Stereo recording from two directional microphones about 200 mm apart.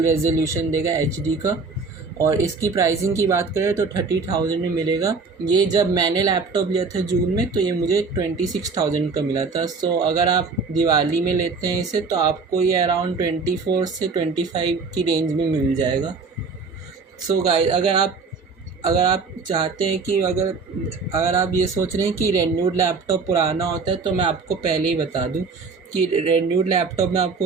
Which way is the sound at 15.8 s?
20° right (ahead or behind).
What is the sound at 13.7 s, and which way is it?
Speech, 20° right (ahead or behind).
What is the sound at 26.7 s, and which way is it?
Speech, 20° right (ahead or behind).